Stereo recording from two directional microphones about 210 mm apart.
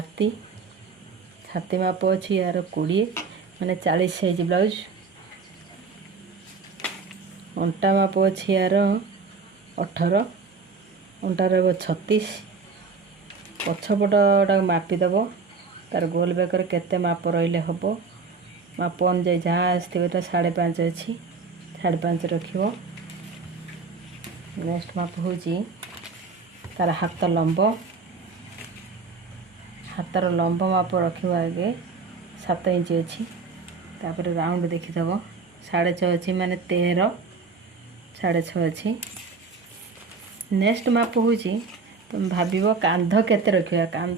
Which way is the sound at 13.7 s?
50° right (ahead or behind).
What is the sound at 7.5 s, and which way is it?
Speech, 50° right (ahead or behind).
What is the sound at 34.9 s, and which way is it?
Speech, 60° right (ahead or behind).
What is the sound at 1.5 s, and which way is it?
Speech, 45° right (ahead or behind).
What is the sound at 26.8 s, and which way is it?
Speech, 60° right (ahead or behind).